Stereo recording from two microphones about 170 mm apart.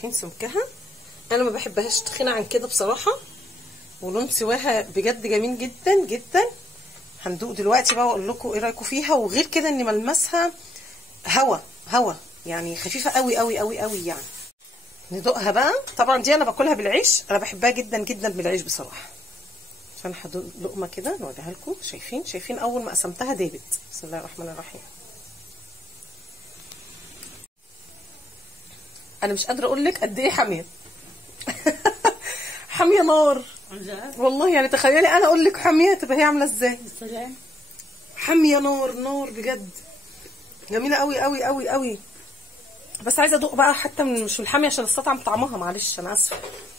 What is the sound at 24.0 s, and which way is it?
A woman's voice, centre (ahead or behind).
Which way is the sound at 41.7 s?
15° left (ahead or behind).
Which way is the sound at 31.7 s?
Centre (ahead or behind).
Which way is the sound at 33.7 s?
Centre (ahead or behind).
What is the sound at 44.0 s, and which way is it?
A woman's voice, centre (ahead or behind).